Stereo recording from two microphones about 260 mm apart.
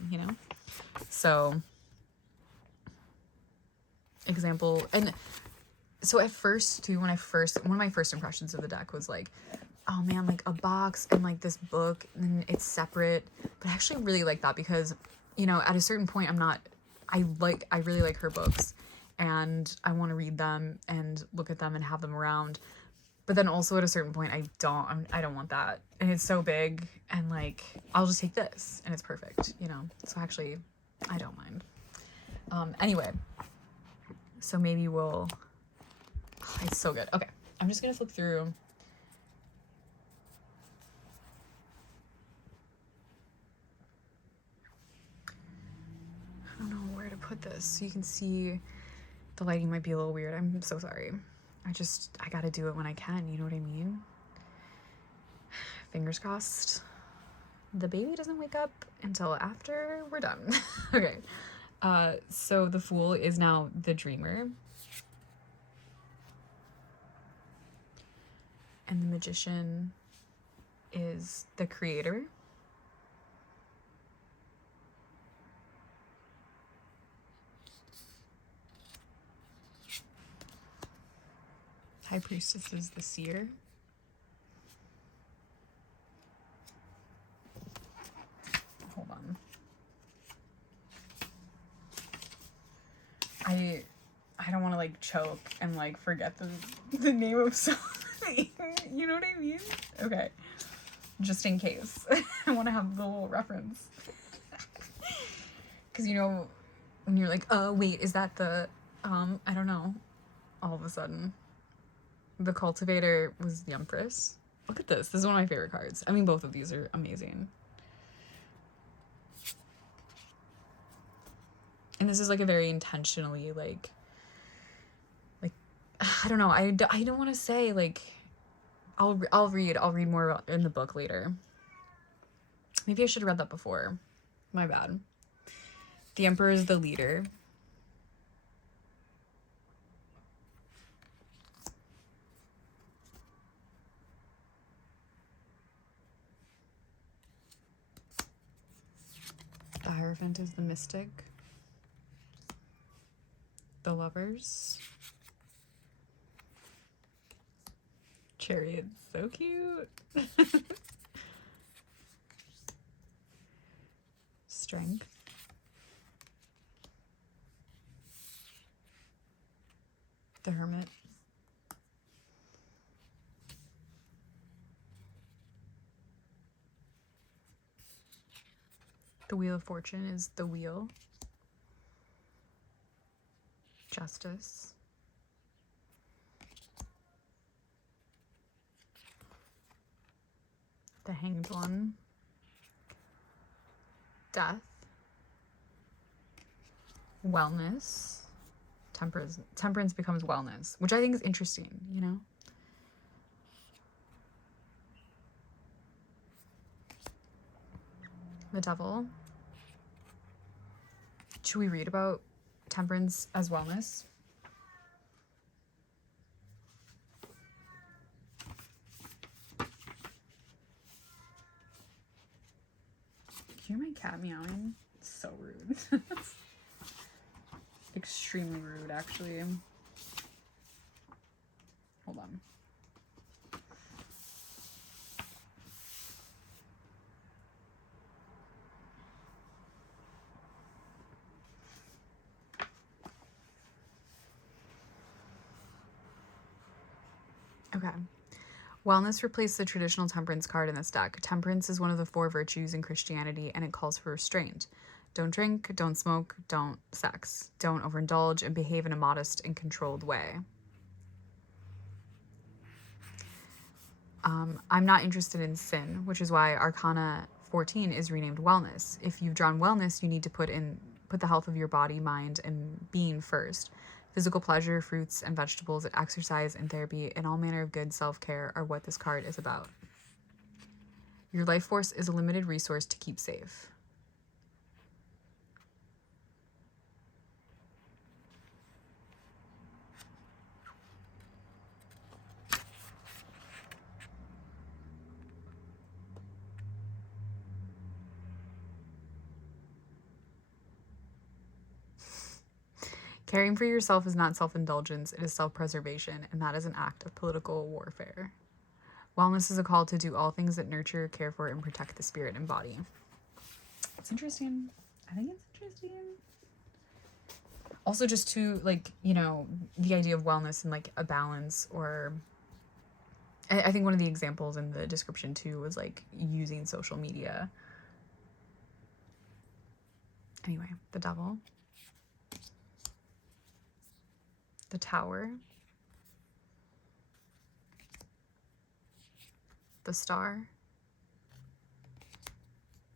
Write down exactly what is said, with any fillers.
you know? So, example, and so at first too, when I first, one of my first impressions of the deck was like, oh man, like a box and like this book and it's separate. But I actually really like that because, you know, at a certain point I'm not, I like, I really like her books and I want to read them and look at them and have them around. But then also at a certain point I don't, I'm, I don't want that. And it's so big and like, I'll just take this and it's perfect, you know? So actually I don't mind. Um, anyway, so maybe we'll, oh, it's so good. Okay. I'm just going to flip through. I don't know where to put this so you can see. The lighting might be a little weird. I'm so sorry. I just, I gotta do it when I can, you know what I mean? Fingers crossed the baby doesn't wake up until after we're done. Okay, uh, so the Fool is now the dreamer. And the Magician is the creator. High Priestess is the seer. Hold on. I I don't want to like choke and like forget the the name of something. You know what I mean? Okay. Just in case. I want to have the little reference. Cause you know when you're like, oh wait, is that the um I don't know. All of a sudden. The Cultivator was the Empress. Look at this. This is one of my favorite cards. I mean, both of these are amazing. And this is like a very intentionally like, like, I don't know. I, I don't want to say like, I'll, I'll read, I'll read more about in the book later. Maybe I should have read that before. My bad. The Emperor is the leader. The Hierophant is the mystic. The Lovers. Chariot, so cute. Strength. The Hermit. The Wheel of Fortune is the wheel. Justice. The Hanged One, Death, Wellness, Temperance. Temperance becomes Wellness, which I think is interesting, you know? The Devil. Should we read about Temperance as Wellness? Can you hear my cat meowing? It's so rude. Extremely rude, actually. Hold on. Okay. Wellness replaced the traditional temperance card in this deck. Temperance is one of the four virtues in Christianity, and it calls for restraint. Don't drink, don't smoke, don't sex. Don't overindulge, and behave in a modest and controlled way. Um, I'm not interested in sin, which is why Arcana fourteen is renamed Wellness. If you've drawn Wellness, you need to put in put the health of your body, mind, and being first. Physical pleasure, fruits and vegetables, exercise, and therapy, and all manner of good self-care are what this card is about. Your life force is a limited resource to keep safe. Caring for yourself is not self-indulgence, it is self-preservation, and that is an act of political warfare. Wellness is a call to do all things that nurture, care for, and protect the spirit and body. It's interesting. I think it's interesting. Also, just to, like, you know, the idea of wellness and, like, a balance, or I, I think one of the examples in the description, too, was, like, using social media. Anyway, the Devil. The Tower, the Star,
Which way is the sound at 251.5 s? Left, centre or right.
Centre.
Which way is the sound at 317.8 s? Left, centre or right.
Centre.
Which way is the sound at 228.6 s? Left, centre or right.
Centre.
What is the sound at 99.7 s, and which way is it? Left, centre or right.
Speech, left.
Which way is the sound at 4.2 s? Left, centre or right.
Centre.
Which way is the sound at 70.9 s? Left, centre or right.
Centre.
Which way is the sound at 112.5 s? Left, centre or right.
Centre.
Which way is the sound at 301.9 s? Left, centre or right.
Centre.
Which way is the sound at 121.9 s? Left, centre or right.
Left.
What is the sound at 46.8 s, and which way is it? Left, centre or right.
Speech, centre.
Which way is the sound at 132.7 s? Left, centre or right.
Left.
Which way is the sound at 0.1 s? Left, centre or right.
Left.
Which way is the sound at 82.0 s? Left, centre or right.
Left.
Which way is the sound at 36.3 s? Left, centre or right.
Centre.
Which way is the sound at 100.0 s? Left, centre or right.
Centre.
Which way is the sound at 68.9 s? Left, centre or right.
Centre.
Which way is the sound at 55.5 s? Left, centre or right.
Centre.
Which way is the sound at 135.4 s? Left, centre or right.
Left.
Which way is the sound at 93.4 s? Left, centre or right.
Centre.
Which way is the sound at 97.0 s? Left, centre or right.
Centre.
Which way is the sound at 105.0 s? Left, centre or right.
Left.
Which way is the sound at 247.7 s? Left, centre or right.
Centre.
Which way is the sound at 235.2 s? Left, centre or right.
Left.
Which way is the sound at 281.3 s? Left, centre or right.
Centre.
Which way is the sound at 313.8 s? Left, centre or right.
Centre.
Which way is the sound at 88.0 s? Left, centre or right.
Left.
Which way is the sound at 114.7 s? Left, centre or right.
Left.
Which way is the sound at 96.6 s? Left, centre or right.
Left.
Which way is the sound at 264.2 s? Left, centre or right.
Centre.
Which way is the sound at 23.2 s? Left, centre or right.
Centre.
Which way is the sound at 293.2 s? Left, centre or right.
Centre.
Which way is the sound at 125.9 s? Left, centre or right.
Centre.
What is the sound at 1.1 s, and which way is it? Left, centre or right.
Speech, centre.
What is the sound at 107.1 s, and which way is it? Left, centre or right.
A woman's voice, centre.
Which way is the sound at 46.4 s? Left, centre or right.
Centre.